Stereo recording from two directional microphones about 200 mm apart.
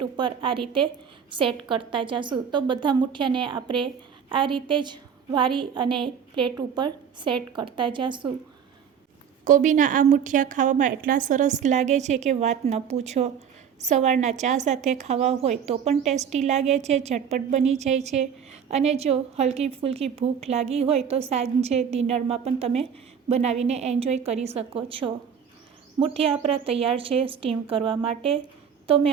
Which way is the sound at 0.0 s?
25° right (ahead or behind).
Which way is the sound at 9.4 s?
40° right (ahead or behind).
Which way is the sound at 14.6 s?
35° right (ahead or behind).